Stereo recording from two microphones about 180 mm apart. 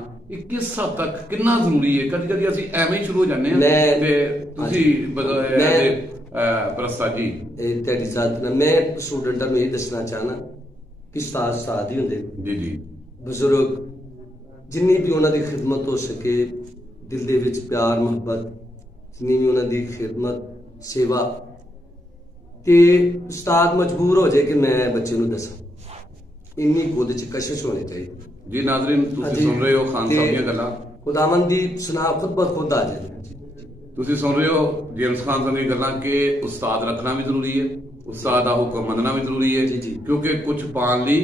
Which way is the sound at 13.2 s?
15° left (ahead or behind).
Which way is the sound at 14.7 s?
15° left (ahead or behind).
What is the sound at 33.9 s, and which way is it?
A man's voice, 10° right (ahead or behind).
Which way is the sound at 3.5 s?
15° left (ahead or behind).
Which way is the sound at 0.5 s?
10° right (ahead or behind).